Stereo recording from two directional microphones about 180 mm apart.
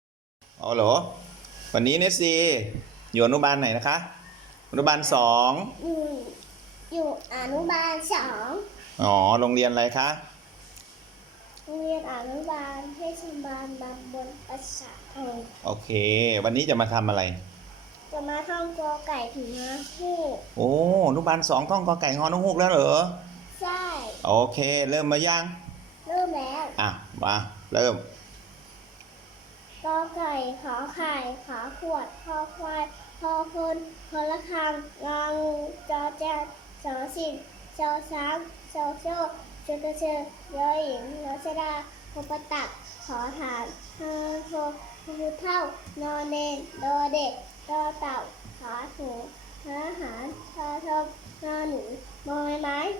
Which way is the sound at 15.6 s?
20° right (ahead or behind).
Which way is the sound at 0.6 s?
15° right (ahead or behind).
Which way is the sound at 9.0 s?
15° right (ahead or behind).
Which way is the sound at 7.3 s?
25° left (ahead or behind).